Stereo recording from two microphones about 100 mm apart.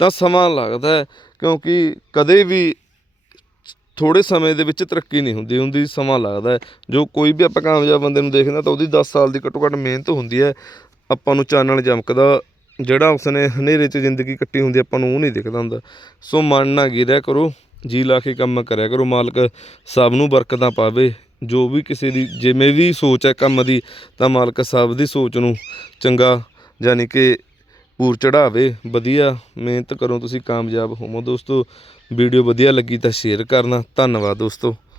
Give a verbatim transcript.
ਤਾਂ ਸਮਾਂ ਲੱਗਦਾ ਹੈ, ਕਿਉਂਕਿ ਕਦੇ ਵੀ ਥੋੜ੍ਹੇ ਸਮੇਂ ਦੇ ਵਿੱਚ ਤਰੱਕੀ ਨਹੀਂ ਹੁੰਦੀ ਹੁੰਦੀ ਸਮਾਂ ਲੱਗਦਾ ਹੈ। ਜੋ ਕੋਈ ਵੀ ਆਪਾਂ ਕਾਮਯਾਬ ਬੰਦੇ ਨੂੰ ਦੇਖਦੇ ਤਾਂ ਉਹਦੀ ਦਸ ਸਾਲ ਦੀ ਘੱਟੋ ਘੱਟ ਮਿਹਨਤ ਹੁੰਦੀ ਹੈ। ਆਪਾਂ ਨੂੰ ਚਾਨਣ ਚਮਕਦਾ, ਜਿਹੜਾ ਉਸਨੇ ਹਨੇਰੇ 'ਚ ਜ਼ਿੰਦਗੀ ਕੱਟੀ ਹੁੰਦੀ ਆਪਾਂ ਨੂੰ ਉਹ ਨਹੀਂ ਦਿਖਦਾ ਹੁੰਦਾ। ਸੋ ਮਨ ਨਾ ਗਿਰਿਆ ਕਰੋ, ਜੀ ਲਾ ਕੇ ਕੰਮ ਕਰਿਆ ਕਰੋ। ਮਾਲਕ ਸਭ ਨੂੰ ਬਰਕਤਾਂ ਪਾਵੇ। ਜੋ ਵੀ ਕਿਸੇ ਦੀ ਜਿਵੇਂ ਵੀ ਸੋਚ ਹੈ ਕੰਮ ਦੀ, ਤਾਂ ਮਾਲਕ ਸਭ ਦੀ ਸੋਚ ਨੂੰ ਚੰਗਾ ਯਾਨੀ ਕਿ ਪੂਰ ਚੜ੍ਹਾਵੇ। ਵਧੀਆ ਮਿਹਨਤ ਕਰੋ, ਤੁਸੀਂ ਕਾਮਯਾਬ ਹੋਵੋ। ਦੋਸਤੋ ਵੀਡੀਓ ਵਧੀਆ ਲੱਗੀ ਤਾਂ ਸ਼ੇਅਰ ਕਰਨਾ। ਧੰਨਵਾਦ ਦੋਸਤੋ।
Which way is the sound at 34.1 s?
40° left (ahead or behind).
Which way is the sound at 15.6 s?
55° left (ahead or behind).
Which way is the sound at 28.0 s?
45° left (ahead or behind).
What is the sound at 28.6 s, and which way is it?
Speech, 85° left.